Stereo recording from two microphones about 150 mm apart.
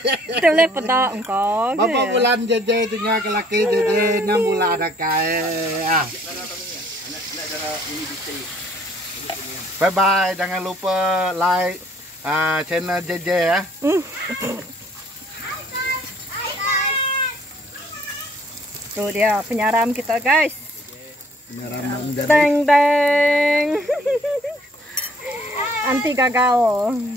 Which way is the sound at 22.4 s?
5° left (ahead or behind).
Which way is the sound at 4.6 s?
90° right.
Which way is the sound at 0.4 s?
10° right (ahead or behind).